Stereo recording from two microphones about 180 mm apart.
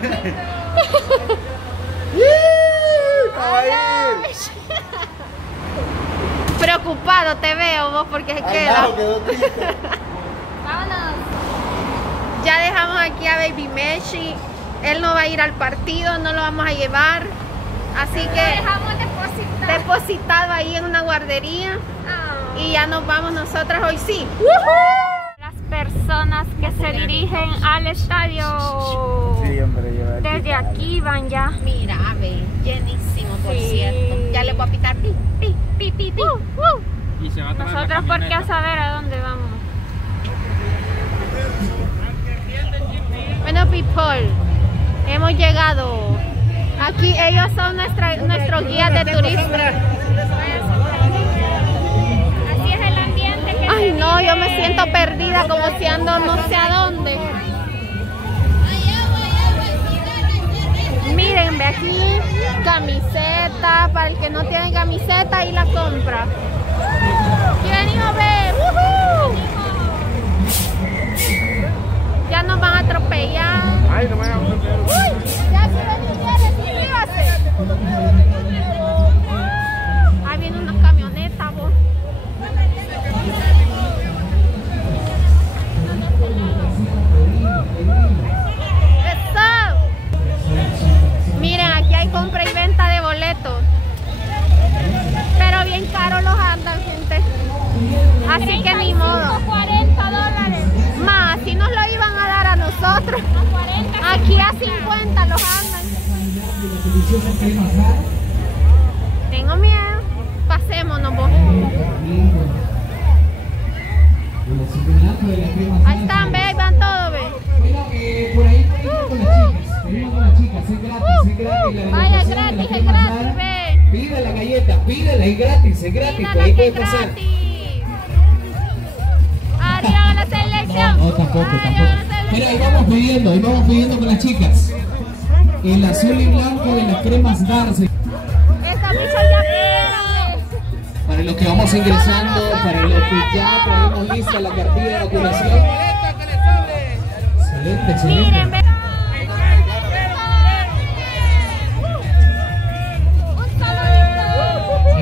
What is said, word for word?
Preocupado te veo vos porque se queda. Vámonos. Ya dejamos aquí a Baby Meshi. Él no va a ir al partido, no lo vamos a llevar. Así que lo dejamos depositado. depositado ahí en una guardería. Oh. Y ya nos vamos nosotras hoy sí. ¡Woohoo! Las personas que se dirigen al estadio. Sí, hombre, yo desde aquí van ya. Mira, ve, llenísimo, por sí. cierto. Ya le voy a pitar pi, pi, pi, pi, pi. Uh, uh. Y se va a nosotros por qué a saber a dónde vamos. Bueno, people, hemos llegado. Aquí ellos son nuestra, nuestros guías de turismo. Así es el ambiente que Ay no, vive. Yo me siento perdida como si ando no sé a dónde. Miren, ve aquí, camiseta, para el que no tiene camiseta ahí la compra. Y venimos a ver, ¡woohoo! Ya nos van a atropellar. Ay, no me van a atropellar. Uy, ya se ven y viene, suscríbase. Ahí vienen unas camionetas, vos. Eso. Miren, aquí hay compra y venta de boletos. Pero bien caros los andan, gente. Así que ni modo. cuarenta dólares. Más, si nos lo iban a dar a nosotros. A cuarenta, aquí a cincuenta los andan. Tengo miedo. Pasémonos vos. Ahí están, ve, ahí van todos, ve. Uh, vaya, es gratis, es gratis, ve. Pide la galleta, pídela, es gratis, es gratis, por ahí puede pasar. Arriba la selección. No, no, tampoco, tampoco. Mira, ahí vamos pidiendo, ahí vamos pidiendo con las chicas. El azul y blanco de las cremas Darcy. Esta picha ya pidieron. Para los que vamos ingresando, para los que ya traemos lista la cartilla de vacunación. Excelente, excelente.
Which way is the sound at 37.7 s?
Centre (ahead or behind).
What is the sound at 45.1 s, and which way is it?
Speech, 5° right (ahead or behind).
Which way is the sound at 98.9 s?
15° right (ahead or behind).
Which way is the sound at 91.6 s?
10° right (ahead or behind).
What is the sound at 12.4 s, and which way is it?
A woman's voice, centre (ahead or behind).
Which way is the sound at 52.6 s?
40° left (ahead or behind).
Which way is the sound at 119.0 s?
5° left (ahead or behind).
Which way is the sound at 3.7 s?
20° right (ahead or behind).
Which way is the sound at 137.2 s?
35° left (ahead or behind).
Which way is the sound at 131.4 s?
10° right (ahead or behind).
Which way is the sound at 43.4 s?
Centre (ahead or behind).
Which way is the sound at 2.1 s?
25° left (ahead or behind).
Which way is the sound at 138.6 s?
15° right (ahead or behind).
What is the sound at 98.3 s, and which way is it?
Music, 10° right (ahead or behind).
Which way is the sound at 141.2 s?
Centre (ahead or behind).